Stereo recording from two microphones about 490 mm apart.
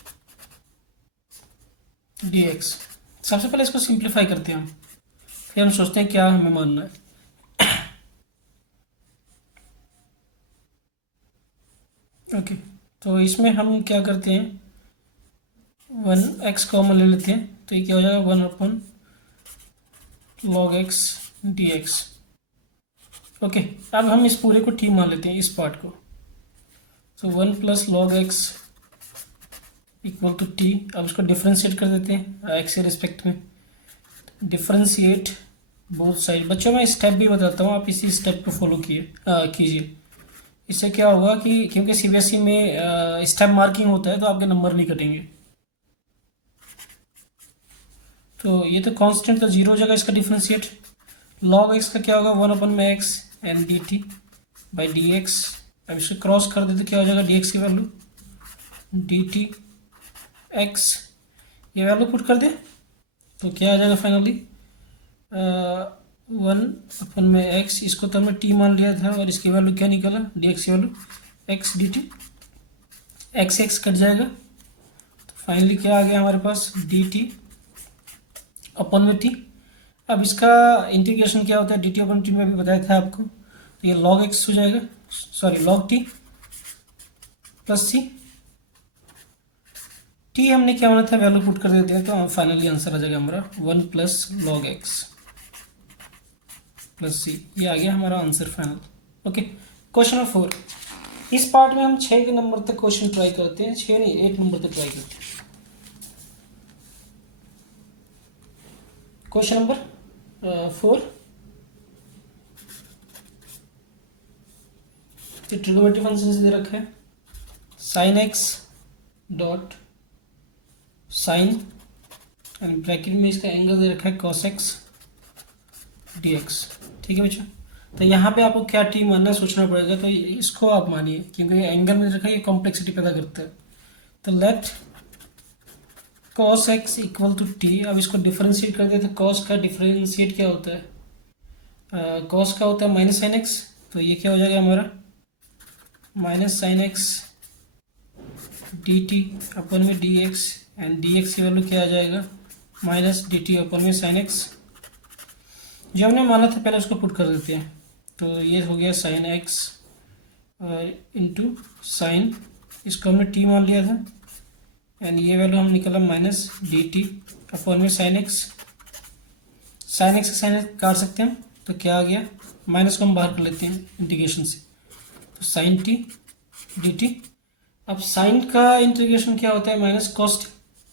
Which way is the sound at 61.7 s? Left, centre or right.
Left.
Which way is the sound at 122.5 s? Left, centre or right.
Left.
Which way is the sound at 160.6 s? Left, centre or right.
Left.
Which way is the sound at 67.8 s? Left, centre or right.
Left.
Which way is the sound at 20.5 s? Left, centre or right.
Left.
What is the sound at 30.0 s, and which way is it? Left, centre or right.
Speech, left.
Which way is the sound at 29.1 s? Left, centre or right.
Left.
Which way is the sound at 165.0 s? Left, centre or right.
Left.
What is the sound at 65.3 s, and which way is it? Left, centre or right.
Speech, left.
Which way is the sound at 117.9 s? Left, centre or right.
Left.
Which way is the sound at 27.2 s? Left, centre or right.
Left.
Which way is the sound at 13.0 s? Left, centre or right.
Left.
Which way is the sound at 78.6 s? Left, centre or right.
Left.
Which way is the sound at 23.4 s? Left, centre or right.
Left.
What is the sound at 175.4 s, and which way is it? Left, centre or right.
Speech, left.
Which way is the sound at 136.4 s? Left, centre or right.
Left.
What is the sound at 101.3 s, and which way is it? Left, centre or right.
Speech, left.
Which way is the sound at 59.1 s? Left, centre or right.
Left.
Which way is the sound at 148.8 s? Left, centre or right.
Left.